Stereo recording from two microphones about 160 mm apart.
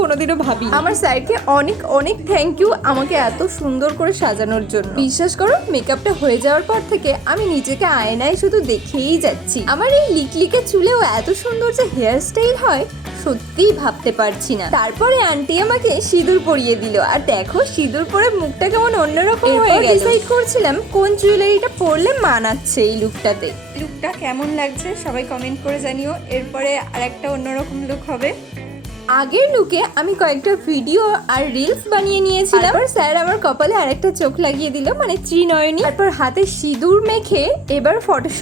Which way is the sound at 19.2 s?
25° right (ahead or behind).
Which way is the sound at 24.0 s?
10° left (ahead or behind).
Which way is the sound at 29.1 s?
25° right (ahead or behind).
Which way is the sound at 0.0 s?
35° right (ahead or behind).